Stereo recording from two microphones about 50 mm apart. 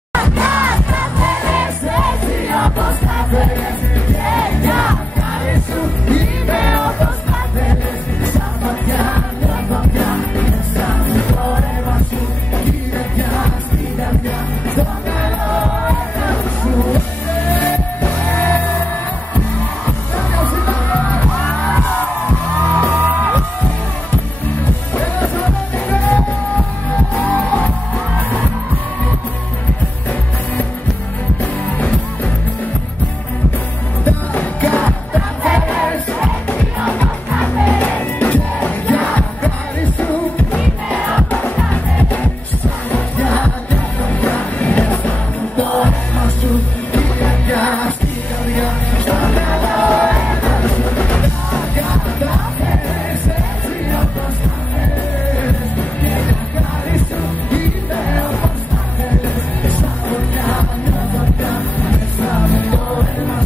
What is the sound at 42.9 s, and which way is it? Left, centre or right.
Music, left.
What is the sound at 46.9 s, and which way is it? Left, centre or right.
Music, left.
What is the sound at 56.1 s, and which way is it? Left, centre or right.
Music, left.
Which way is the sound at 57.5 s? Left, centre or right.
Left.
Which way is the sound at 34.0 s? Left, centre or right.
Left.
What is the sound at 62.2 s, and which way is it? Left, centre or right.
Music, left.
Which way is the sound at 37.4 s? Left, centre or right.
Left.